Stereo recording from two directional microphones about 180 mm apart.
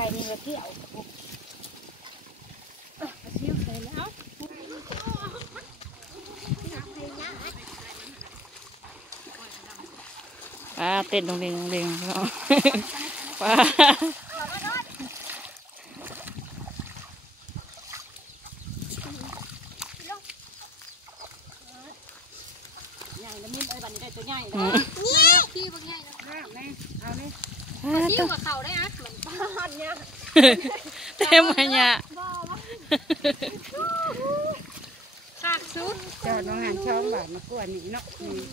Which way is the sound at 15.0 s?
10° right (ahead or behind).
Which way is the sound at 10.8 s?
5° right (ahead or behind).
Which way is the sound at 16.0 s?
10° right (ahead or behind).